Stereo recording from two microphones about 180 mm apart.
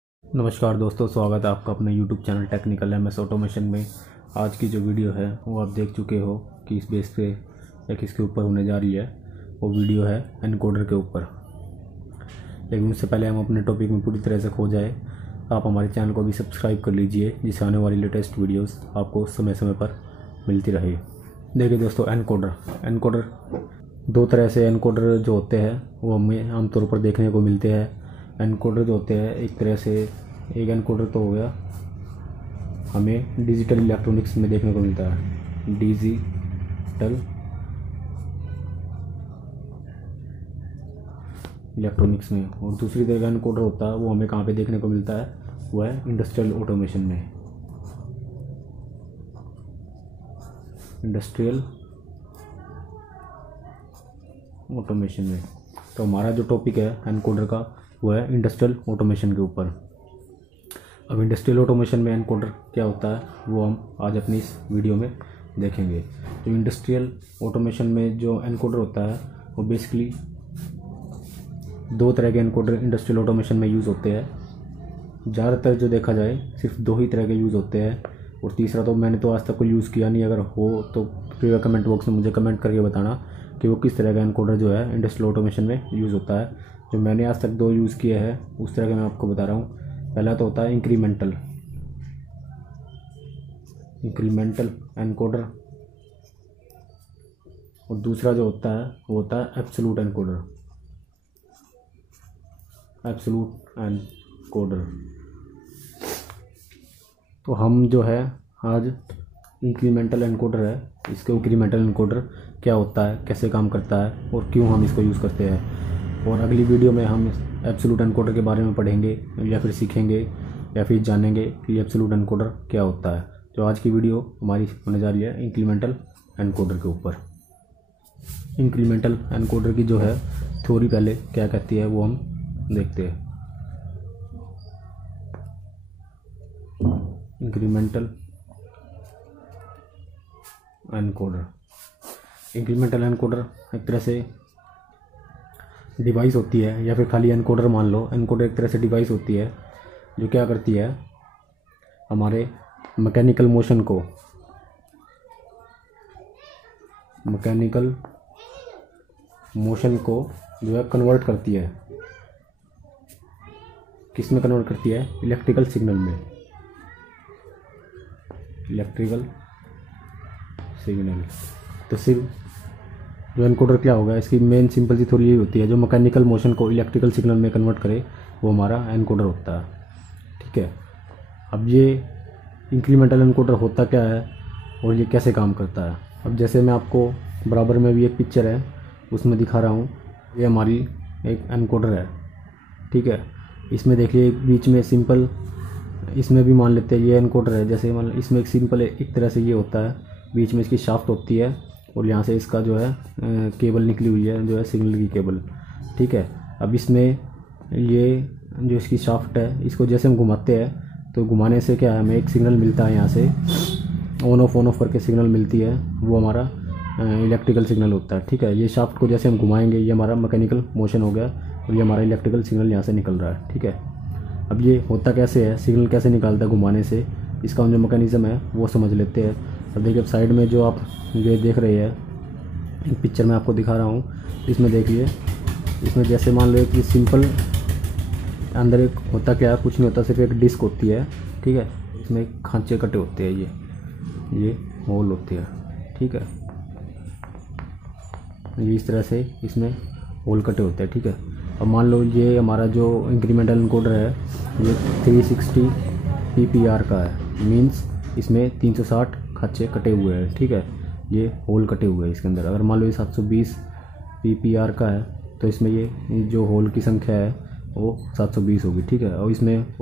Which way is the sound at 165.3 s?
35° left (ahead or behind).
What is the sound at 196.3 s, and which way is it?
Speech, 30° left (ahead or behind).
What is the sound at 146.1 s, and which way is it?
Speech, 30° left (ahead or behind).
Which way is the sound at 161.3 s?
5° left (ahead or behind).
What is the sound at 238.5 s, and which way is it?
Speech, 30° left (ahead or behind).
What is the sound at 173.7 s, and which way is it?
Speech, 35° left (ahead or behind).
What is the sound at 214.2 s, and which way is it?
Speech, 35° left (ahead or behind).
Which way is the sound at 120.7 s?
30° left (ahead or behind).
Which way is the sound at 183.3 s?
15° left (ahead or behind).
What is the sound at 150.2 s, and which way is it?
Speech, 30° left (ahead or behind).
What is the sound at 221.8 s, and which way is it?
Speech, 30° left (ahead or behind).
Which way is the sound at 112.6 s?
30° left (ahead or behind).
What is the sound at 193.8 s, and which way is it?
Speech, 35° left (ahead or behind).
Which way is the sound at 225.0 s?
30° left (ahead or behind).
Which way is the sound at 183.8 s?
30° left (ahead or behind).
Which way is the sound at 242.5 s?
30° left (ahead or behind).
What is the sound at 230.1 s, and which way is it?
Speech, 35° left (ahead or behind).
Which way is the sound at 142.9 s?
25° left (ahead or behind).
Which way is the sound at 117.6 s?
30° left (ahead or behind).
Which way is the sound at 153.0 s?
30° left (ahead or behind).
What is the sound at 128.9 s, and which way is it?
Speech, 35° left (ahead or behind).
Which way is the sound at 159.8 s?
40° left (ahead or behind).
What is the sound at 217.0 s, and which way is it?
Speech, 35° left (ahead or behind).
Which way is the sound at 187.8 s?
35° left (ahead or behind).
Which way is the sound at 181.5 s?
35° left (ahead or behind).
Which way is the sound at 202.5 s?
30° left (ahead or behind).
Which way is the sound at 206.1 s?
35° left (ahead or behind).